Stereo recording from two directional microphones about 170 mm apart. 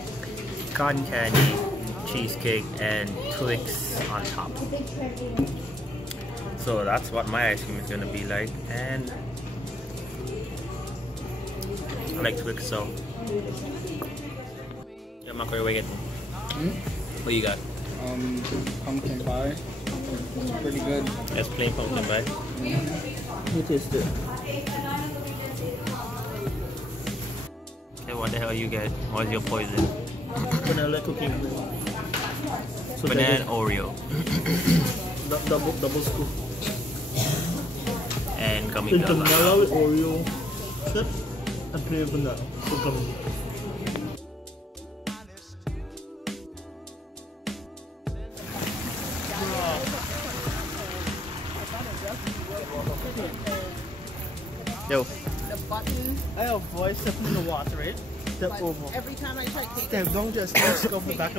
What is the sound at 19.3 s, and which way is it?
Music, centre (ahead or behind).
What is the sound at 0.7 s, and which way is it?
Speech, centre (ahead or behind).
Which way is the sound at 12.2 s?
5° left (ahead or behind).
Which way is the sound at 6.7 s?
5° left (ahead or behind).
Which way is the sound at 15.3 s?
35° left (ahead or behind).